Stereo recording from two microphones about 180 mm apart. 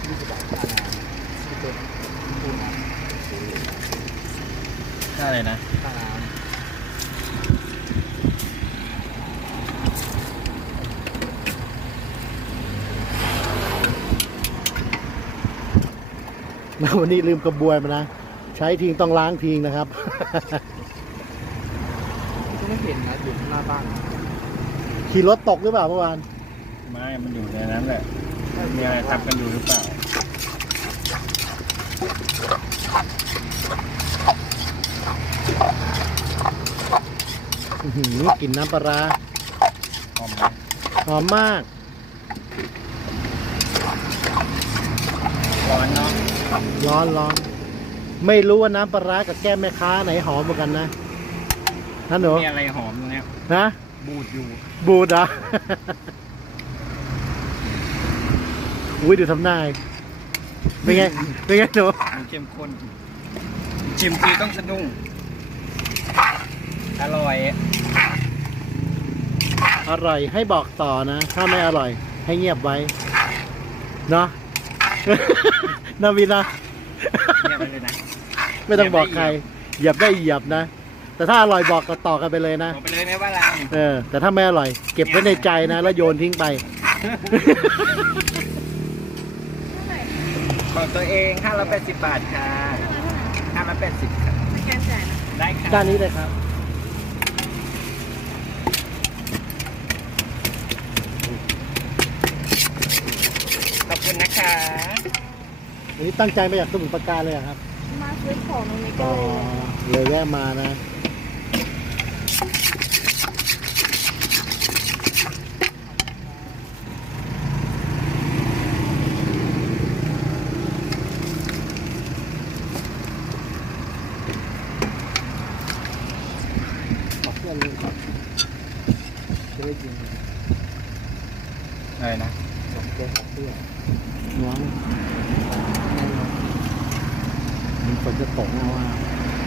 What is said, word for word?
一直打架呢，四个不拿ได้เลยนะวันนี้ลืมกระบวยมานะใช้ทิ้งต้องล้างทิ้งนะครับไม่เห็นนะอยู่หน้าบ้านขี่รถตกหรือเปล่าเมื่อวานไม่มันอยู่ในนั้นแหละมีอะไรทำกันอยู่หรือเปล่ากลิ่นน้ำปลาร้าหอมหอมมากร้อนเนาะร้อนร้อนไม่รู้ว่าน้ำปลาร้ากับแก้มแม่ค้าไหนหอมเหมือนกันนะนั่นหนูมีอะไรหอมตรงนี้นะบูดอยู่บูดอ่ะอุ้ยดูทำหน้าเป็นไงเป็นไงหนูเข้มข้นชิมทีต้องสะดุ้งอร่อยอร่อยให้บอกต่อนะถ้าไม่อร่อยให้เงียบไว้เนาะนาวินนะเงียบไปเลยนะไม่ต้องบอกใครเหยียบได้เหยียบนะแต่ถ้าอร่อยบอกต่อกันไปเลยนะบอกไปเลยนะว่าเราเออแต่ถ้าไม่อร่อยเก็บไว้ในใจนะแล้วโยนทิ้งไปของตัวเองห้าร้อยแปดสิบบาทค่ะห้าร้อยแปดสิบครับแค่จ่ายนะได้ค่ะด้านนี้เลยครับขอบคุณนะคะวันนี้ตั้งใจมาจากสมุทรปราการเลยครับมาซื้อของตรงนี้ก็เลยแวะมานะบอกเพื่อนเลยครับจะได้กินอะไรนะสองเจ๊ของเพื่อนน้องมันฝนจะตกนะว่า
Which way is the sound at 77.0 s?
10° right (ahead or behind).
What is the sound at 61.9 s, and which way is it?
Speech, 15° left (ahead or behind).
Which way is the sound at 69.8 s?
10° right (ahead or behind).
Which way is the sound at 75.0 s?
10° right (ahead or behind).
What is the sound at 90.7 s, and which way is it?
Speech, 20° left (ahead or behind).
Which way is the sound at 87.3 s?
5° right (ahead or behind).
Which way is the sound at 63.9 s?
15° left (ahead or behind).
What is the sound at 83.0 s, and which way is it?
Speech, 15° left (ahead or behind).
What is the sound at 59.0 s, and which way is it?
Speech, 10° right (ahead or behind).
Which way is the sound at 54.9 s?
10° right (ahead or behind).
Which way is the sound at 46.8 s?
20° right (ahead or behind).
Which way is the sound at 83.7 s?
5° right (ahead or behind).